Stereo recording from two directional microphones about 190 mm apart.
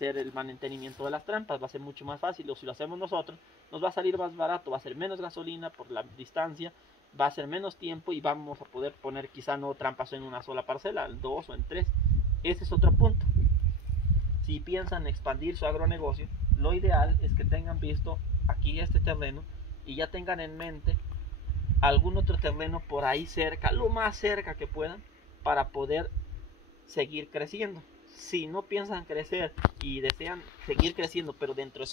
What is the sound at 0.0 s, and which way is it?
A man's voice, 15° right (ahead or behind).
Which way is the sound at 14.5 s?
20° right (ahead or behind).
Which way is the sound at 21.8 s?
20° right (ahead or behind).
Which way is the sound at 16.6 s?
15° right (ahead or behind).